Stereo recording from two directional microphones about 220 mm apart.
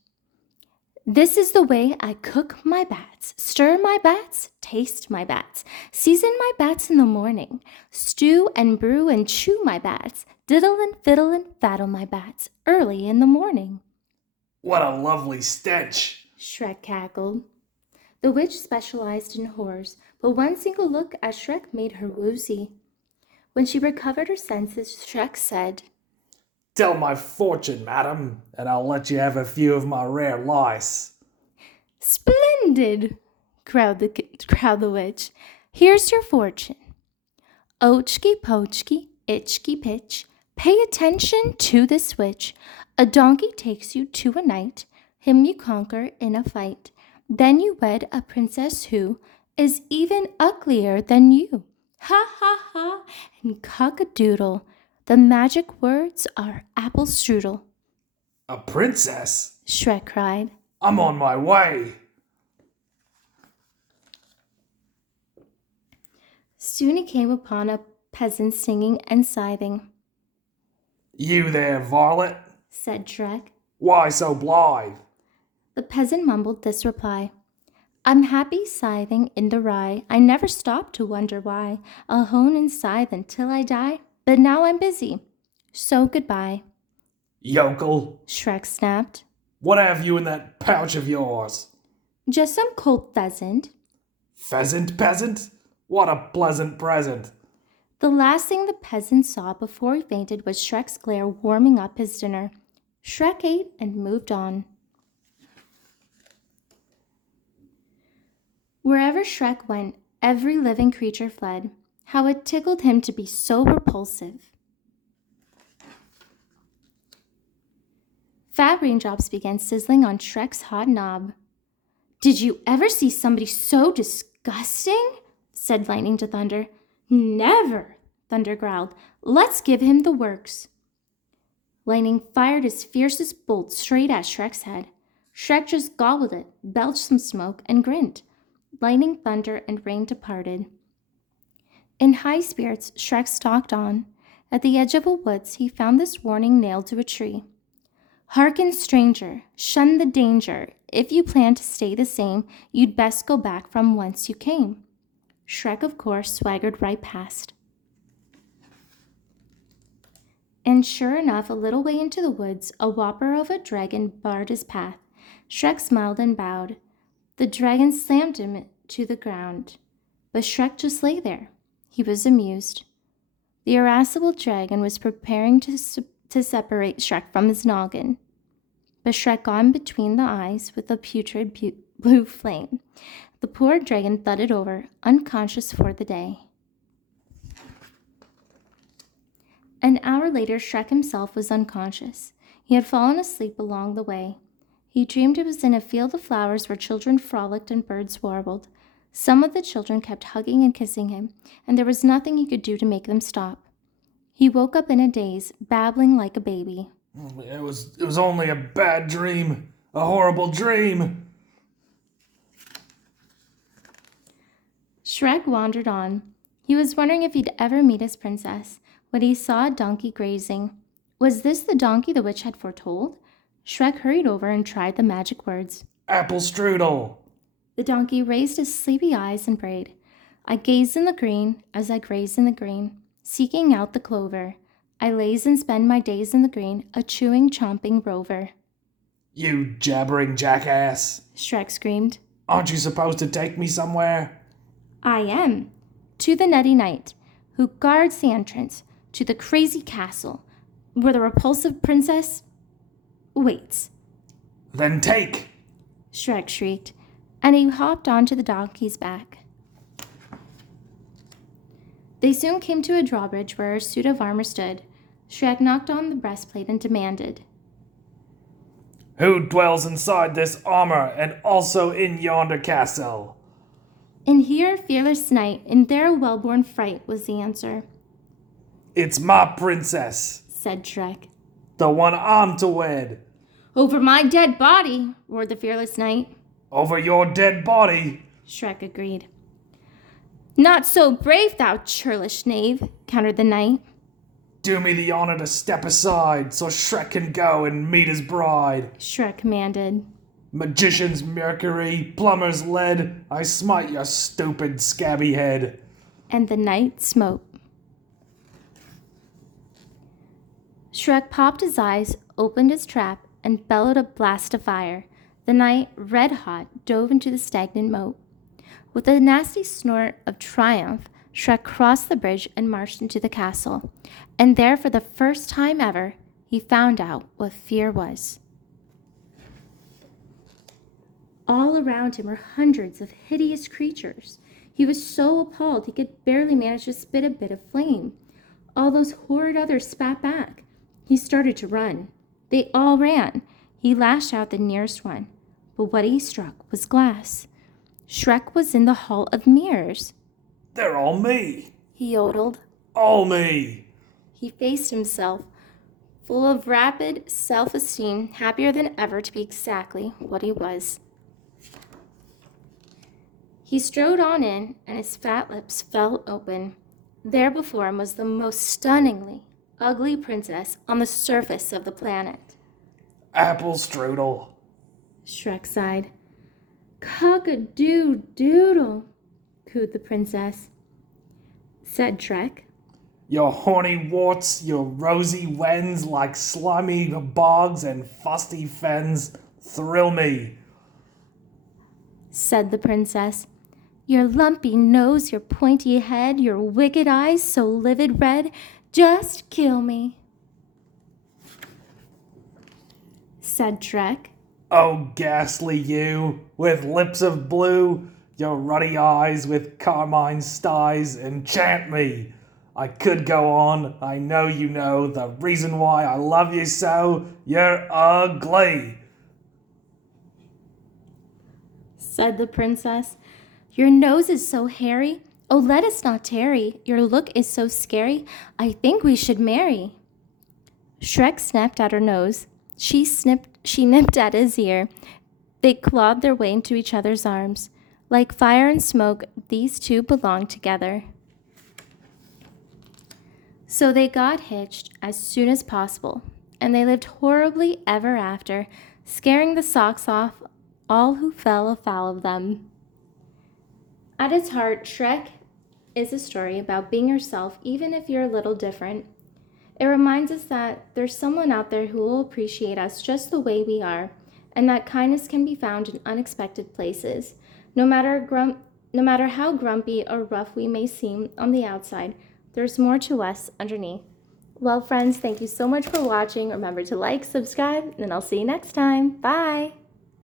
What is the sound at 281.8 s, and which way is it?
Speech, 15° right (ahead or behind).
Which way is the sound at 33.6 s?
45° left (ahead or behind).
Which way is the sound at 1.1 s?
45° left (ahead or behind).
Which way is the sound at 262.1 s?
40° left (ahead or behind).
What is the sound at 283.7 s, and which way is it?
A woman's voice, 35° left (ahead or behind).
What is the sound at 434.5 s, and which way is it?
Speech, 50° left (ahead or behind).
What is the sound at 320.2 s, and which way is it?
A woman's voice, 50° left (ahead or behind).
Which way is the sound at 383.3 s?
15° right (ahead or behind).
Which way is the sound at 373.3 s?
15° right (ahead or behind).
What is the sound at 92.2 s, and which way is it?
Speech, 35° left (ahead or behind).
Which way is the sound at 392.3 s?
35° left (ahead or behind).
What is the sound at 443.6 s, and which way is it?
A woman's voice, 40° left (ahead or behind).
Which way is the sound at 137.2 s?
40° left (ahead or behind).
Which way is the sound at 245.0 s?
30° left (ahead or behind).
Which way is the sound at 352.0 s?
35° left (ahead or behind).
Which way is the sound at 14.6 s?
15° right (ahead or behind).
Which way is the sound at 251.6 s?
40° left (ahead or behind).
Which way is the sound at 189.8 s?
40° left (ahead or behind).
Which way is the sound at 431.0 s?
40° left (ahead or behind).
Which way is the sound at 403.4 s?
35° left (ahead or behind).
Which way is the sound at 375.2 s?
35° left (ahead or behind).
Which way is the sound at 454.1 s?
30° left (ahead or behind).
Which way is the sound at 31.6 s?
40° left (ahead or behind).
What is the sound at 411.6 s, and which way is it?
A man's voice, 15° right (ahead or behind).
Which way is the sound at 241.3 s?
30° left (ahead or behind).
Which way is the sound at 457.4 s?
40° left (ahead or behind).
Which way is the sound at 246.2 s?
40° left (ahead or behind).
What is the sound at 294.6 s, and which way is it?
Speech, 20° right (ahead or behind).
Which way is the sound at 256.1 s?
35° left (ahead or behind).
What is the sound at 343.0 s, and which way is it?
A woman's voice, 40° left (ahead or behind).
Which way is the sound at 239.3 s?
20° right (ahead or behind).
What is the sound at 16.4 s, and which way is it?
A woman's voice, 35° left (ahead or behind).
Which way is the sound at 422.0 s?
25° left (ahead or behind).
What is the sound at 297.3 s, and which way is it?
Speech, 15° right (ahead or behind).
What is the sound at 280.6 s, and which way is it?
A woman's voice, 30° left (ahead or behind).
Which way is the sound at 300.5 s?
20° right (ahead or behind).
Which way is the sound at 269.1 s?
10° right (ahead or behind).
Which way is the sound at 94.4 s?
20° right (ahead or behind).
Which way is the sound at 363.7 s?
45° left (ahead or behind).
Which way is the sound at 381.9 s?
50° left (ahead or behind).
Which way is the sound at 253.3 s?
35° left (ahead or behind).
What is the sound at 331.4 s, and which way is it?
A woman's voice, 40° left (ahead or behind).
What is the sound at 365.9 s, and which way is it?
A woman's voice, 35° left (ahead or behind).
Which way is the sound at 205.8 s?
40° left (ahead or behind).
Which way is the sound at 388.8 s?
15° right (ahead or behind).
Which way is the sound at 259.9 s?
10° left (ahead or behind).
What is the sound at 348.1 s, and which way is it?
A woman's voice, 50° left (ahead or behind).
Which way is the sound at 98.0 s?
35° left (ahead or behind).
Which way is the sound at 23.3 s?
50° left (ahead or behind).